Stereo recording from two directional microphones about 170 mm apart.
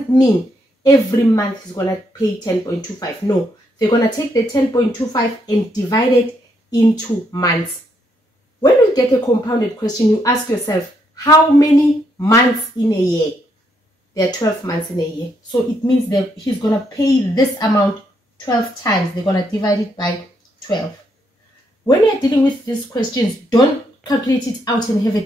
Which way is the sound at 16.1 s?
20° left (ahead or behind).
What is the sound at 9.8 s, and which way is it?
Speech, 20° left (ahead or behind).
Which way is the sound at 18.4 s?
20° left (ahead or behind).